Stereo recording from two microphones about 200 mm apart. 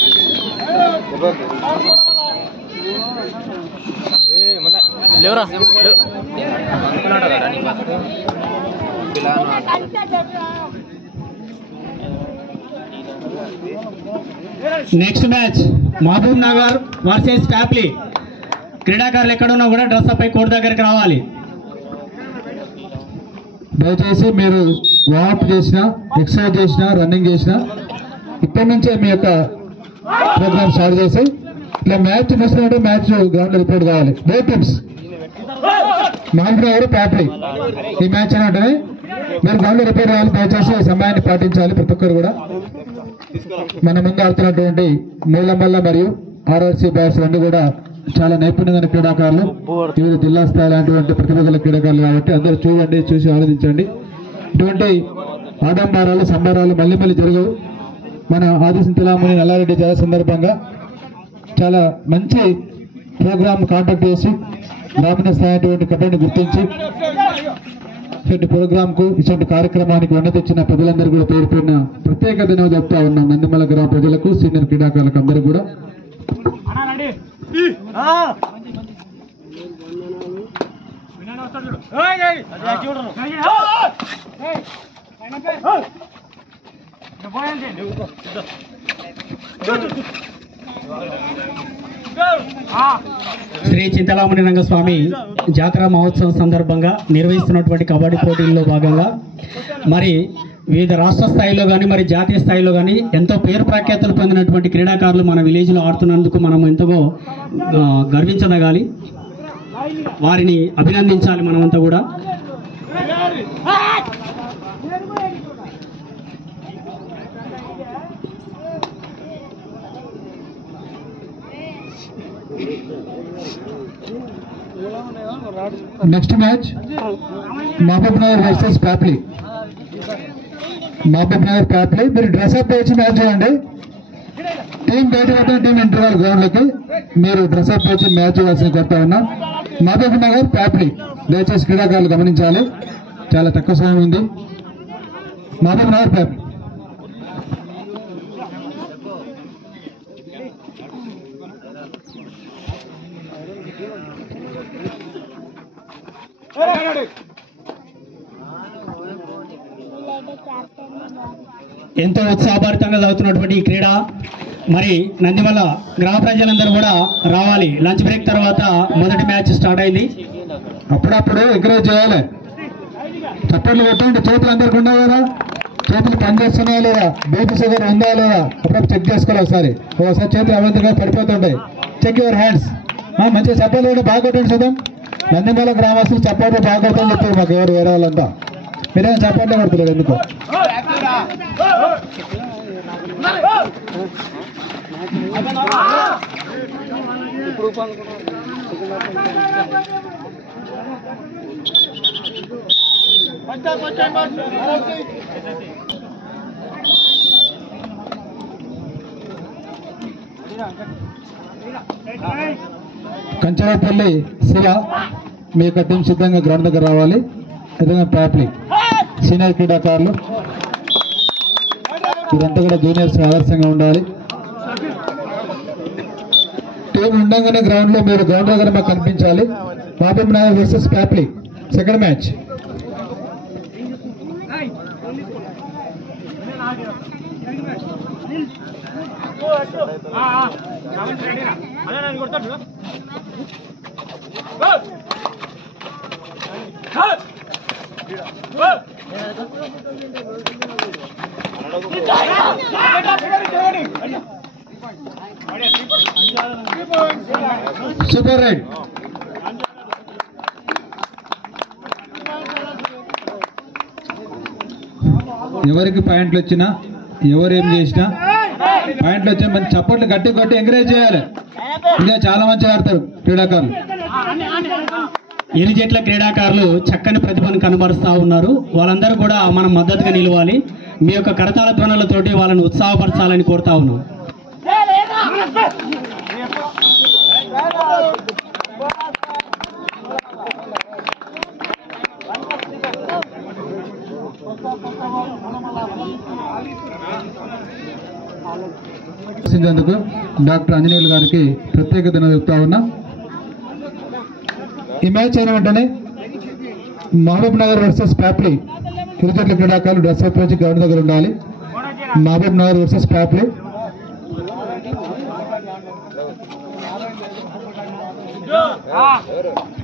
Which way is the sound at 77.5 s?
10° right (ahead or behind).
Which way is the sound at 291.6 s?
45° left (ahead or behind).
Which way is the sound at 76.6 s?
25° right (ahead or behind).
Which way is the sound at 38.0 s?
55° right (ahead or behind).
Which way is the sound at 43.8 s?
50° right (ahead or behind).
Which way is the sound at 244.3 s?
20° right (ahead or behind).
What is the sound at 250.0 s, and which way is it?
Speech, 5° right (ahead or behind).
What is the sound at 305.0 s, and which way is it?
Speech, 45° right (ahead or behind).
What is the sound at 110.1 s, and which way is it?
A man's voice, 55° right (ahead or behind).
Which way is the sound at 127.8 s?
50° right (ahead or behind).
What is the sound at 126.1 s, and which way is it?
A man's voice, 55° right (ahead or behind).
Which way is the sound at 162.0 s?
50° right (ahead or behind).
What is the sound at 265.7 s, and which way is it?
A man's voice, 55° right (ahead or behind).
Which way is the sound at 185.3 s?
40° right (ahead or behind).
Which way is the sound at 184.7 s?
60° right (ahead or behind).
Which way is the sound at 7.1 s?
60° right (ahead or behind).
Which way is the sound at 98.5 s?
50° right (ahead or behind).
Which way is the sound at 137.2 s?
55° right (ahead or behind).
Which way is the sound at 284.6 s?
Centre (ahead or behind).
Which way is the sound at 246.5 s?
10° right (ahead or behind).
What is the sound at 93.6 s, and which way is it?
Speech, 50° right (ahead or behind).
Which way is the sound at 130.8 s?
60° right (ahead or behind).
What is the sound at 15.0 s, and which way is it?
A man's voice, 45° right (ahead or behind).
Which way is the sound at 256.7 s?
30° left (ahead or behind).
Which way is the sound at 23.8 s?
55° right (ahead or behind).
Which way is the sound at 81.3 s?
5° right (ahead or behind).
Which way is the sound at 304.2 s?
50° left (ahead or behind).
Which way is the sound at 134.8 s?
50° right (ahead or behind).